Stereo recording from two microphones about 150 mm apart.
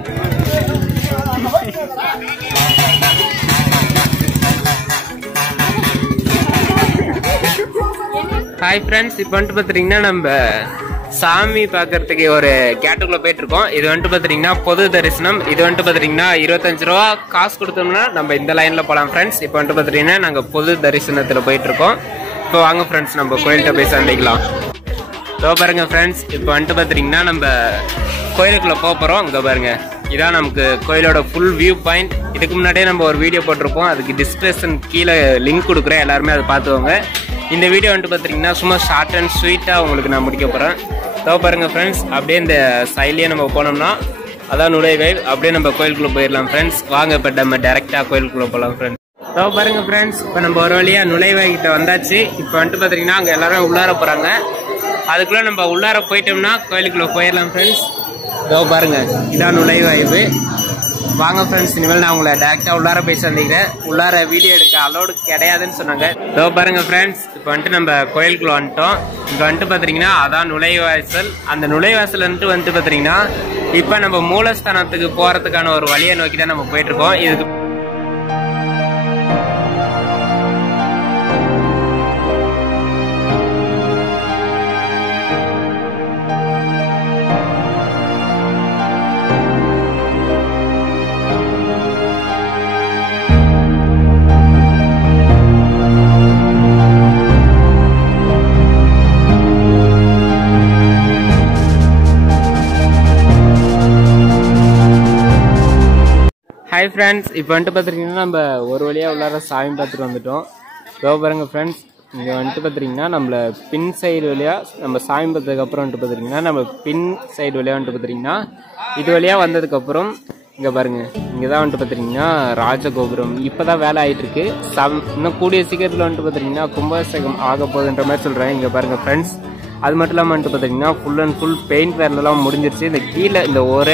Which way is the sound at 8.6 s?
5° right (ahead or behind).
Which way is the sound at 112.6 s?
30° right (ahead or behind).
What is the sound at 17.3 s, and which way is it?
Speech, 10° left (ahead or behind).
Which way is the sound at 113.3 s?
15° right (ahead or behind).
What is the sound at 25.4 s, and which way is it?
Speech, 10° right (ahead or behind).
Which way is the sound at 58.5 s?
35° right (ahead or behind).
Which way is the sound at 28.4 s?
20° right (ahead or behind).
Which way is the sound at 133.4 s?
Centre (ahead or behind).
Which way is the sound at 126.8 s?
15° right (ahead or behind).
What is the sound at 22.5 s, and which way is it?
Speech, 10° right (ahead or behind).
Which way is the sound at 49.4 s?
15° right (ahead or behind).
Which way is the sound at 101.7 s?
Centre (ahead or behind).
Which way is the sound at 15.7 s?
5° right (ahead or behind).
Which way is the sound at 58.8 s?
15° right (ahead or behind).